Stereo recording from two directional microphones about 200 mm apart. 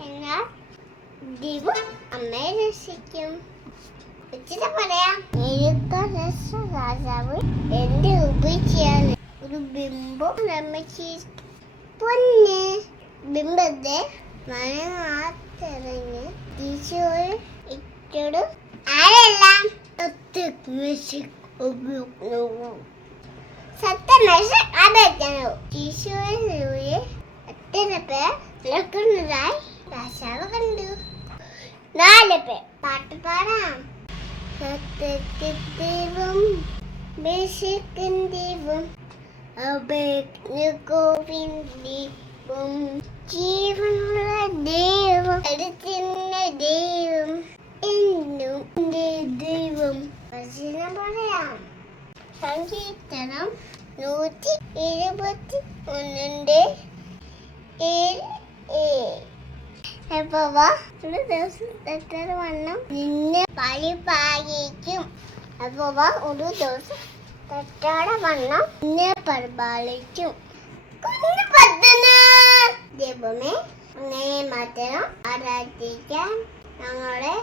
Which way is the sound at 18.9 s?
5° right (ahead or behind).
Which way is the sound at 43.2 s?
5° right (ahead or behind).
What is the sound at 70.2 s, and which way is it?
A child's voice, 40° right (ahead or behind).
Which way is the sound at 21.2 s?
10° right (ahead or behind).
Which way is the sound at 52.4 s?
Centre (ahead or behind).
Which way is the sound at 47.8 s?
15° right (ahead or behind).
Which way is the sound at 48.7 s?
5° right (ahead or behind).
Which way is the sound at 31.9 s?
5° right (ahead or behind).